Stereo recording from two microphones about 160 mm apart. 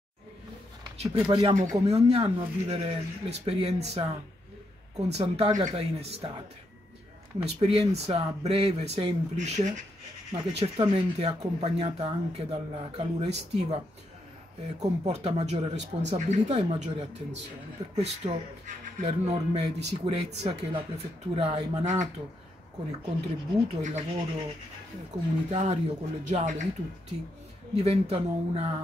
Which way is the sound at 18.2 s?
35° right (ahead or behind).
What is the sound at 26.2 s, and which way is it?
Speech, 50° right (ahead or behind).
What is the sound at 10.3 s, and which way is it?
Speech, 35° right (ahead or behind).